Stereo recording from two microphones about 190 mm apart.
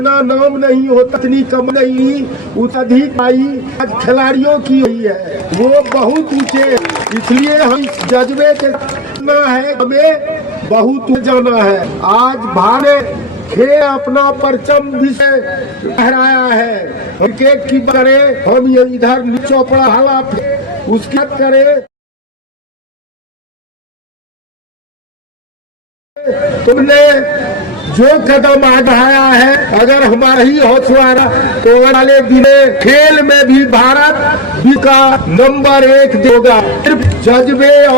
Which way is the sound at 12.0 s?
25° right (ahead or behind).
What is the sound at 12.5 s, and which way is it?
A man's voice, 10° right (ahead or behind).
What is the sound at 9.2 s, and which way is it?
Speech, 45° right (ahead or behind).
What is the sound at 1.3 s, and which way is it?
Speech, 45° right (ahead or behind).